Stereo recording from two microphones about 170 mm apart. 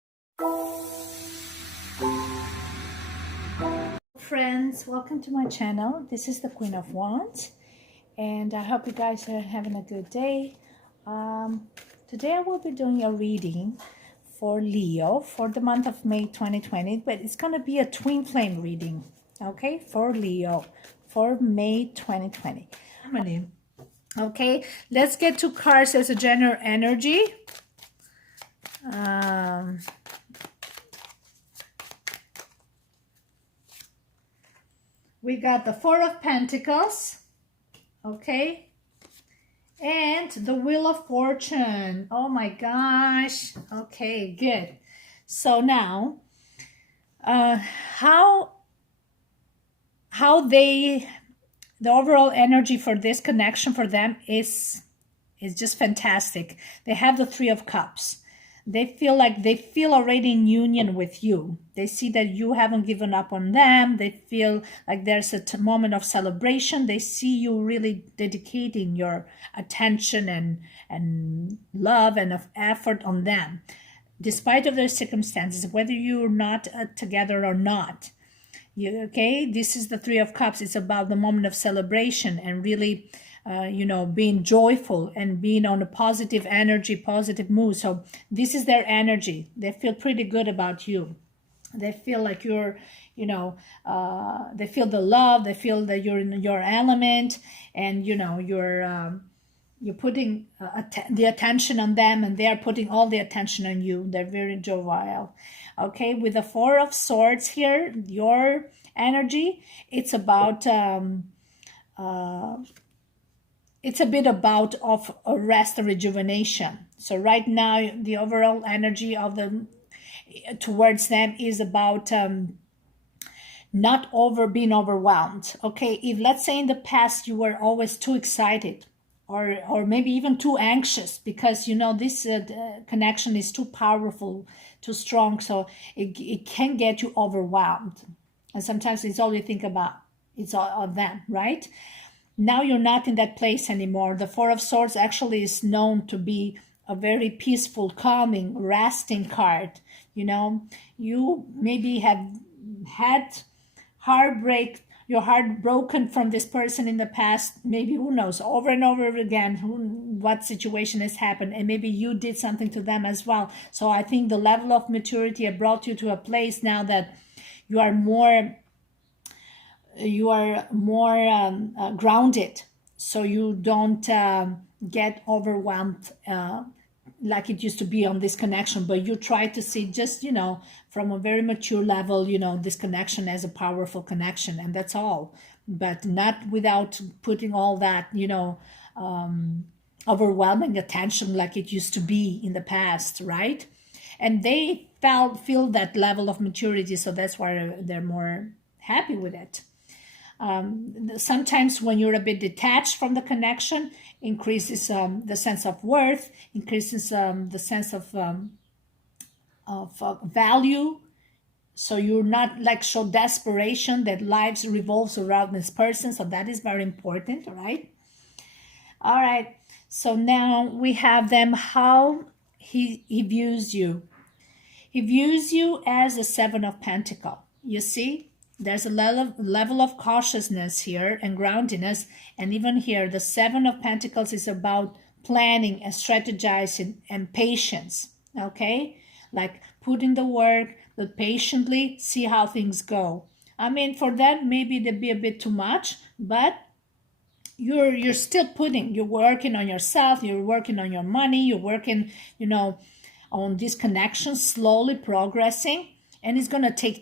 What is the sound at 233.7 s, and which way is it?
A woman's voice, 40° left (ahead or behind).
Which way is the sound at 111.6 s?
40° left (ahead or behind).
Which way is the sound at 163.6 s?
40° left (ahead or behind).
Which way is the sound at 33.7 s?
30° left (ahead or behind).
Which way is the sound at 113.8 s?
45° left (ahead or behind).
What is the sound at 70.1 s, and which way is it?
Speech, 45° left (ahead or behind).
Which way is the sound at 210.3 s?
45° left (ahead or behind).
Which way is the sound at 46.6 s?
45° left (ahead or behind).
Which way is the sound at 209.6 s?
45° left (ahead or behind).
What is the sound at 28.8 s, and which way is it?
Speech, 60° left (ahead or behind).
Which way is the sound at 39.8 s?
50° left (ahead or behind).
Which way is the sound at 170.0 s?
40° left (ahead or behind).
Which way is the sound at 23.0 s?
50° left (ahead or behind).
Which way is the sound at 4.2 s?
45° left (ahead or behind).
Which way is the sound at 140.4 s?
40° left (ahead or behind).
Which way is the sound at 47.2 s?
45° left (ahead or behind).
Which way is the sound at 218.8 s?
40° left (ahead or behind).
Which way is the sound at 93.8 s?
40° left (ahead or behind).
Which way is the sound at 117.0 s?
40° left (ahead or behind).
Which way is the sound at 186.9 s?
40° left (ahead or behind).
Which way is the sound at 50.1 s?
45° left (ahead or behind).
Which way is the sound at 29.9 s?
20° left (ahead or behind).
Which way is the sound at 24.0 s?
50° left (ahead or behind).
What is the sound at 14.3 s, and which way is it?
Speech, 45° left (ahead or behind).